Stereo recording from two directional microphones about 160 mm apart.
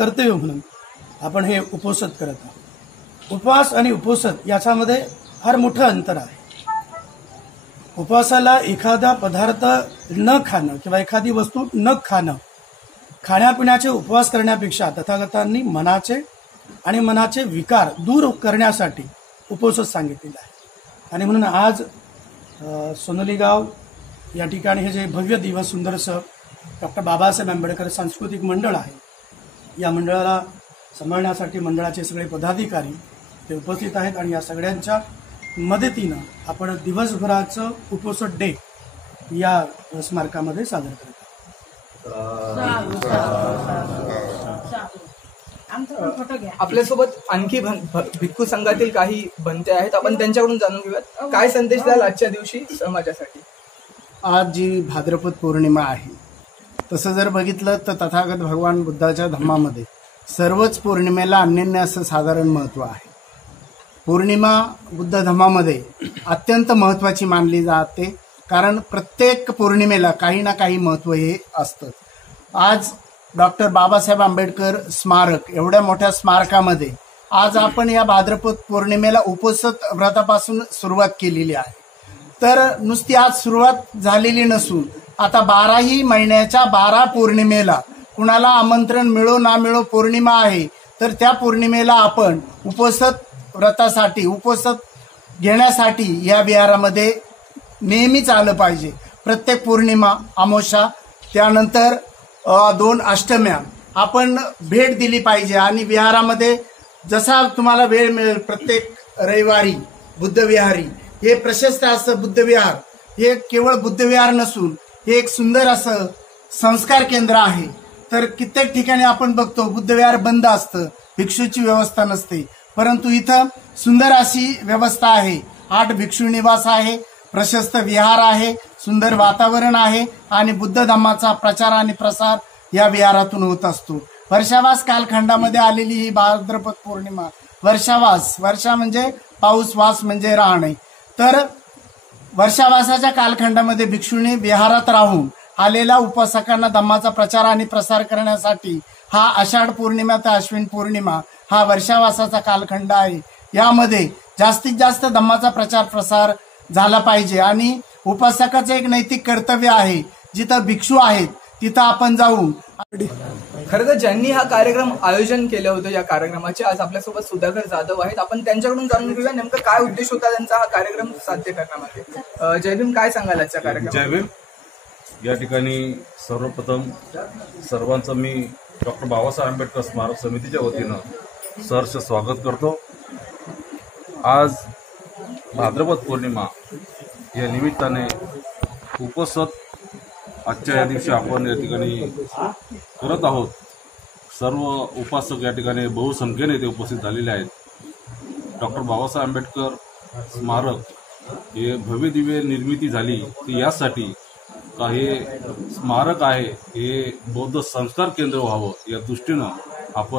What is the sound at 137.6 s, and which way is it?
Speech, 30° left (ahead or behind).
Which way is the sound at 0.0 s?
30° left (ahead or behind).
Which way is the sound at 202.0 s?
15° left (ahead or behind).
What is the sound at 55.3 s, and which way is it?
A man's voice, 20° left (ahead or behind).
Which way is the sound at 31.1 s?
30° left (ahead or behind).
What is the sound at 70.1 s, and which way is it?
Speech, 25° left (ahead or behind).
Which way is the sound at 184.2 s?
15° left (ahead or behind).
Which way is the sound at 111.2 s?
90° left.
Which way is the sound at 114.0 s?
15° left (ahead or behind).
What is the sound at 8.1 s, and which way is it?
Speech, 25° left (ahead or behind).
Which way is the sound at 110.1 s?
70° left (ahead or behind).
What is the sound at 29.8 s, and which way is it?
Speech, 45° left (ahead or behind).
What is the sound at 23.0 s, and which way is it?
Speech, 25° left (ahead or behind).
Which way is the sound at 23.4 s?
25° left (ahead or behind).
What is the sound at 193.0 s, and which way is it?
Speech, 15° left (ahead or behind).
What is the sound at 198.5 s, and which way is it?
Speech, 20° left (ahead or behind).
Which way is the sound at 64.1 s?
20° left (ahead or behind).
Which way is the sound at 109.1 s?
40° left (ahead or behind).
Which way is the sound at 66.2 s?
20° left (ahead or behind).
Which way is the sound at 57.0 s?
25° left (ahead or behind).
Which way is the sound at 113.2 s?
30° left (ahead or behind).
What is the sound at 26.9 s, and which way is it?
Speech, 45° left (ahead or behind).